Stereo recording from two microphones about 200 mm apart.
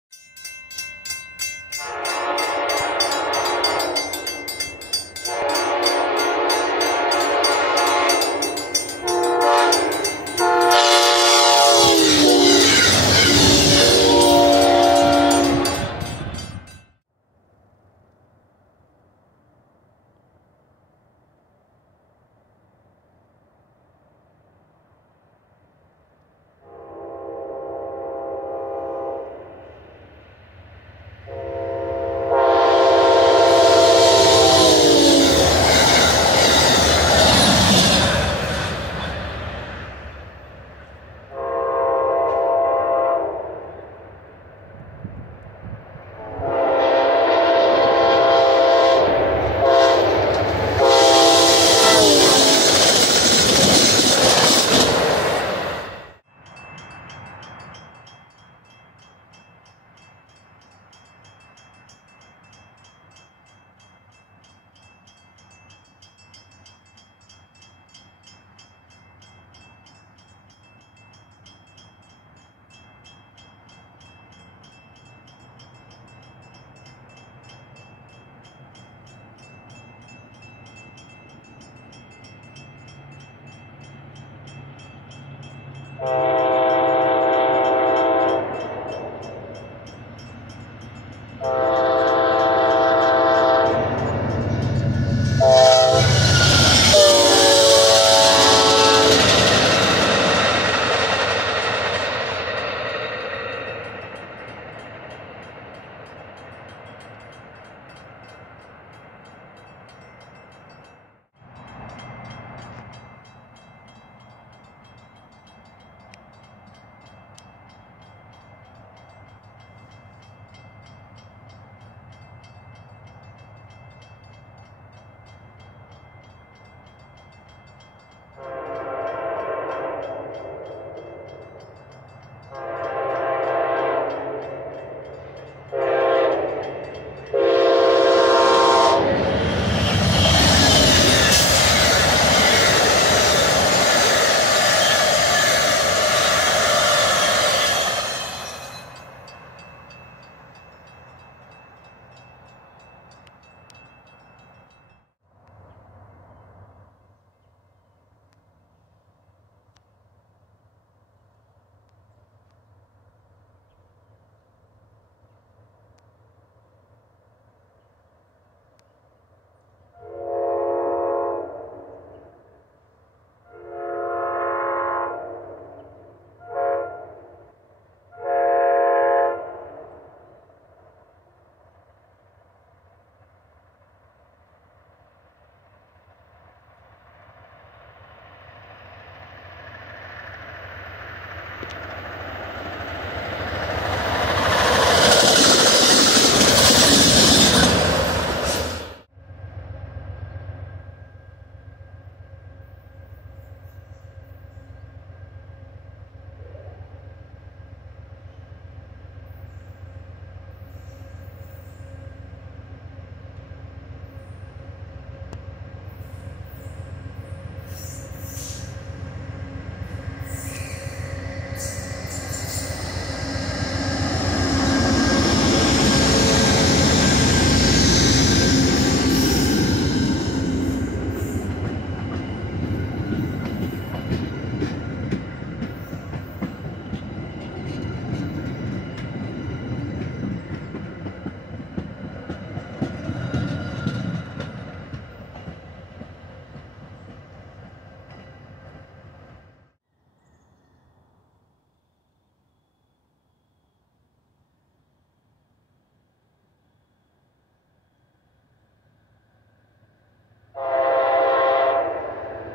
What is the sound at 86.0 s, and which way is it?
Train, 30° left (ahead or behind).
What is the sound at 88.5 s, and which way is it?
Train, 35° right (ahead or behind).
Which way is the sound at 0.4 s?
15° right (ahead or behind).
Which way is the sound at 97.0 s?
10° right (ahead or behind).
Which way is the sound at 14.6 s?
5° left (ahead or behind).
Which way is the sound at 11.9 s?
40° left (ahead or behind).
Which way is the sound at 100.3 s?
5° right (ahead or behind).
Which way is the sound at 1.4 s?
15° right (ahead or behind).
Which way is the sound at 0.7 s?
15° right (ahead or behind).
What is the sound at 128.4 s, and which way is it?
Train, 5° right (ahead or behind).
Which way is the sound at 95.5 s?
15° left (ahead or behind).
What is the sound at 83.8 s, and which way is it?
Train, 35° right (ahead or behind).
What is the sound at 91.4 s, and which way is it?
Train, 25° left (ahead or behind).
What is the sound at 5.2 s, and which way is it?
Train, 15° right (ahead or behind).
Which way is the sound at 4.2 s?
15° right (ahead or behind).